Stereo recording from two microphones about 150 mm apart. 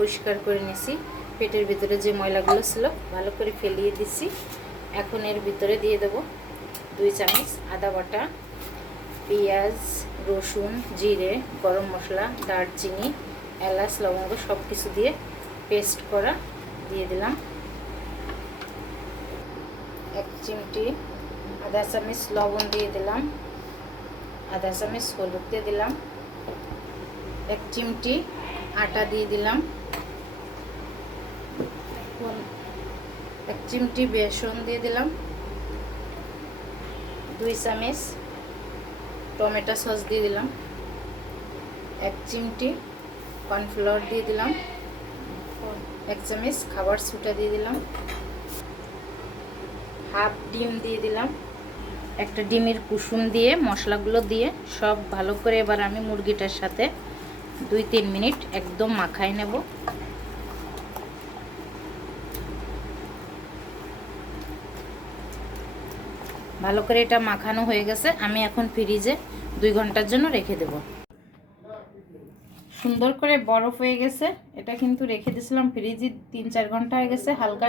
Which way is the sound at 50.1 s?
15° left (ahead or behind).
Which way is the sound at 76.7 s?
45° left (ahead or behind).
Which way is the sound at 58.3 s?
5° right (ahead or behind).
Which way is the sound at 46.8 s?
25° left (ahead or behind).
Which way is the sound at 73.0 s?
45° left (ahead or behind).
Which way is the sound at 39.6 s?
30° right (ahead or behind).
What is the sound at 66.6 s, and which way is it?
A woman's voice, 15° left (ahead or behind).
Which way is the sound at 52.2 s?
15° right (ahead or behind).